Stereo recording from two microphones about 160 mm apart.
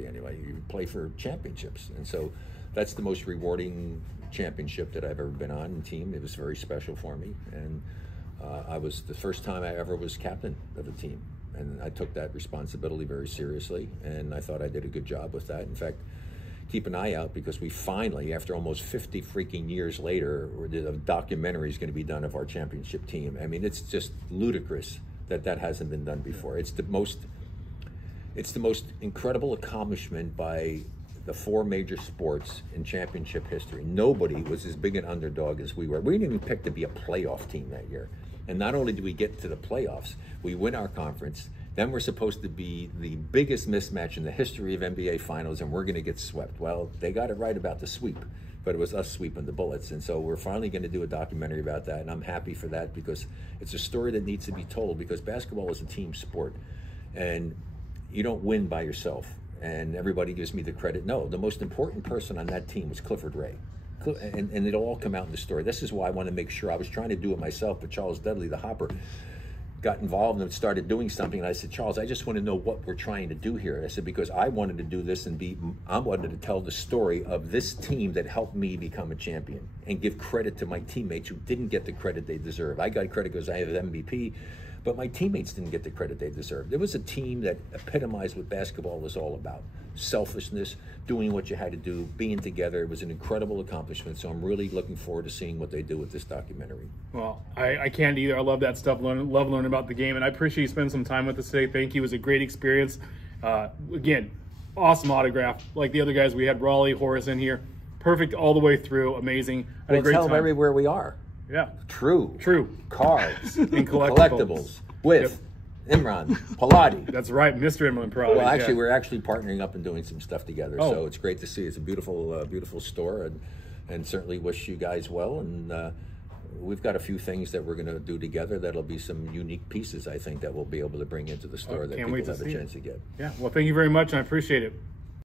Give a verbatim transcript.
Anyway, you play for championships, and so that's the most rewarding championship that I've ever been on in team. It was very special for me, and uh, I was the first time I ever was captain of a team, and I took that responsibility very seriously, and I thought I did a good job with that. In fact, keep an eye out, because we finally, after almost fifty freaking years later, a documentary is going to be done of our championship team. I mean, it's just ludicrous that that hasn't been done before. It's the most, it's the most incredible accomplishment by the four major sports in championship history. Nobody was as big an underdog as we were. We didn't even pick to be a playoff team that year. And not only did we get to the playoffs, we win our conference, then we're supposed to be the biggest mismatch in the history of N B A finals, and we're gonna get swept. Well, they got it right about the sweep, but it was us sweeping the Bullets. And so we're finally gonna do a documentary about that, and I'm happy for that, because it's a story that needs to be told, because basketball is a team sport, and you don't win by yourself. And everybody gives me the credit. No, the most important person on that team was Clifford Ray. And, and it'll all come out in the story. This is why I want to make sure. I was trying to do it myself, but Charles Dudley, the Hopper, got involved and started doing something. And I said, Charles, I just want to know what we're trying to do here. I said, because I wanted to do this and be, I wanted to tell the story of this team that helped me become a champion, and give credit to my teammates who didn't get the credit they deserve. I got credit because I have M V P. But my teammates didn't get the credit they deserved. There was a team that epitomized what basketball was all about. Selflessness, doing what you had to do, being together. It was an incredible accomplishment. So I'm really looking forward to seeing what they do with this documentary. Well, I, I can't either. I love that stuff, learn, love learning about the game. And I appreciate you spending some time with us today. Thank you. It was a great experience. Uh, again, awesome autograph. Like the other guys, we had Raleigh, Horace in here. Perfect all the way through. Amazing. Had well, a great tell time. Them everywhere we are. Yeah. True. True. Cards. And collectibles. collectibles with yep. Imran Paladi. That's right, Mister Imran Paladi. Well, actually, yeah. we're actually partnering up and doing some stuff together. Oh. So it's great to see. It's a beautiful, uh, beautiful store, and and certainly wish you guys well. And uh, we've got a few things that we're going to do together that'll be some unique pieces, I think, that we'll be able to bring into the store oh, that people have a chance it. to get. Yeah. Well, thank you very much, and I appreciate it.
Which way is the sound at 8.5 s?
5° left (ahead or behind).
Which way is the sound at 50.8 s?
5° left (ahead or behind).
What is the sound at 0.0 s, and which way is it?
Speech, 10° left (ahead or behind).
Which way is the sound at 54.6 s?
5° left (ahead or behind).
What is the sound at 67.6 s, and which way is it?
Speech, 5° left (ahead or behind).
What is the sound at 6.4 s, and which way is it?
Speech, 10° left (ahead or behind).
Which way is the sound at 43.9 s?
5° left (ahead or behind).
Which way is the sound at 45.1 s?
5° left (ahead or behind).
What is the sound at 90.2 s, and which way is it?
Speech, 5° left (ahead or behind).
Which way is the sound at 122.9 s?
5° left (ahead or behind).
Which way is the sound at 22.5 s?
5° left (ahead or behind).